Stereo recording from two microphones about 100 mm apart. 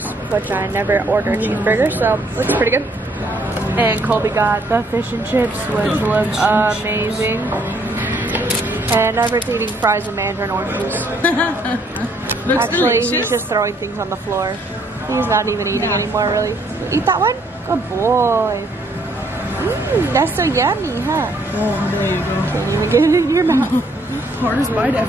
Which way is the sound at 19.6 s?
25° right (ahead or behind).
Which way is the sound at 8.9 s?
25° right (ahead or behind).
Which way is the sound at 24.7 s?
15° right (ahead or behind).